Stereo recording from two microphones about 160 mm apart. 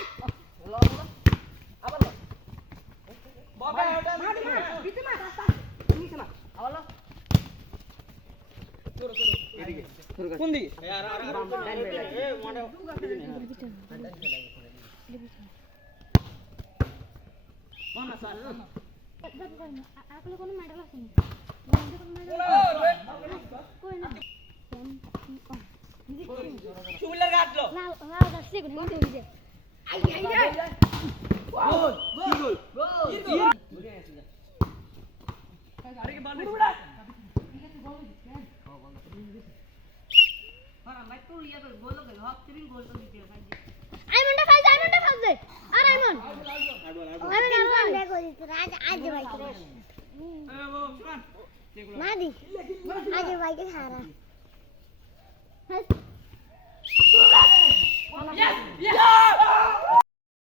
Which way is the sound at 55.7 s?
90° right.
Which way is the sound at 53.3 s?
40° left (ahead or behind).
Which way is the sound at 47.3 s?
90° right.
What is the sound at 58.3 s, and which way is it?
Speech, 85° right.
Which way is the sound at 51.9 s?
40° left (ahead or behind).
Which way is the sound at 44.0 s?
90° right.